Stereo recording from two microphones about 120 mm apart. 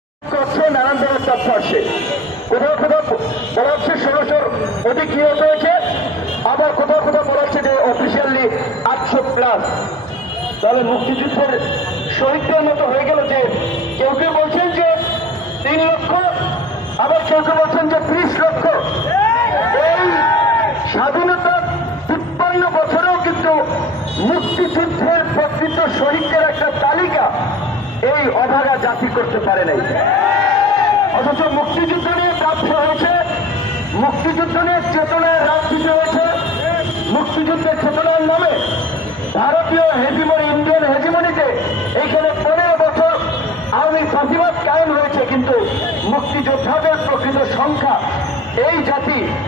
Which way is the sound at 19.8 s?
30° left (ahead or behind).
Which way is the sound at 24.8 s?
30° left (ahead or behind).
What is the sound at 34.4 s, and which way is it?
A man's voice, 35° left (ahead or behind).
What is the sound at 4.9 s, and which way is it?
A man's voice, 35° left (ahead or behind).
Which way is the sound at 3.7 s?
35° left (ahead or behind).